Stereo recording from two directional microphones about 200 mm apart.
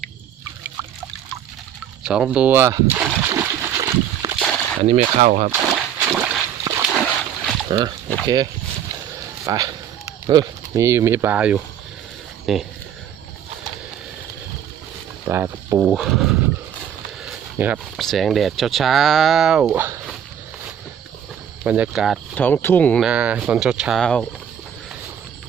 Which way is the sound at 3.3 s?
15° right (ahead or behind).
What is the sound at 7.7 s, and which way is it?
Speech, 20° right (ahead or behind).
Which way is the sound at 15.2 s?
15° right (ahead or behind).